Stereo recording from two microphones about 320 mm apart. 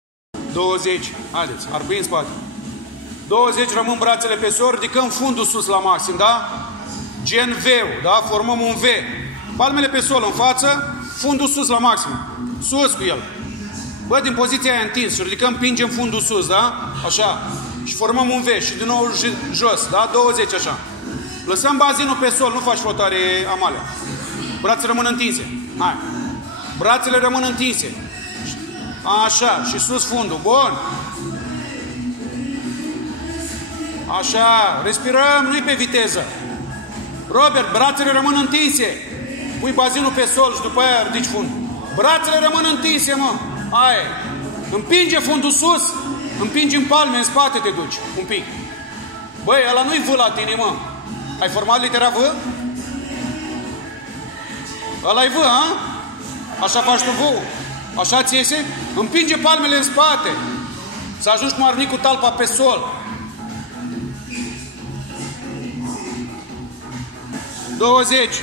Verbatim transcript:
douăzeci, haideți, arcui în spate. douăzeci, rămân brațele pe sus, ridicăm fundul sus la maxim, da? Gen V, da? Formăm un V. Palmele pe sol în față, fundul sus la maxim. Sus cu el. Bă, din poziția aia întins și ridicăm, pingem fundul sus, da? Așa. Și formăm un V și din nou jos, da? douăzeci așa. Lăsăm bazinul pe sol, nu faci flotare, Amalia. Brațele rămân întinse. Hai. Brațele rămân întinse. Așa. Și sus fundul. Bun. Așa. Respirăm, nu-i pe viteză. Robert, brațele rămân întinse. Pui bazinul pe sol și după aia ridici fundul. Brațele rămân întinse, mă. Aia. Împinge fundul sus. Împingi în palme, în spate te duci. Un pic. Băi, ăla nu-i V la tine, mă. Ai format litera V? Ăla-i V, a? Așa faci tu V? Așa ți iese? Împinge palmele în spate. Să ajungi cum ar veni cu talpa pe sol. douăzeci.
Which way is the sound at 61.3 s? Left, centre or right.
Left.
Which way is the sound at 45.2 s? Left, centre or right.
Left.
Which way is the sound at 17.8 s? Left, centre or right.
Left.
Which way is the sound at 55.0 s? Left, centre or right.
Left.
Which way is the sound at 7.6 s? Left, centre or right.
Left.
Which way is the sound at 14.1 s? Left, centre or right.
Left.